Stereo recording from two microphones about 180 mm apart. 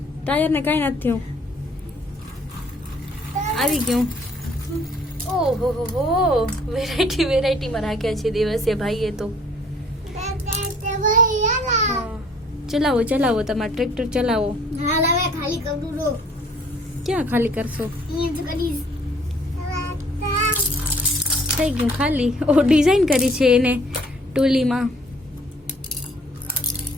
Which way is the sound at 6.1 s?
Centre (ahead or behind).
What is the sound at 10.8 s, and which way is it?
Child singing, 45° right (ahead or behind).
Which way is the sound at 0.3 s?
10° left (ahead or behind).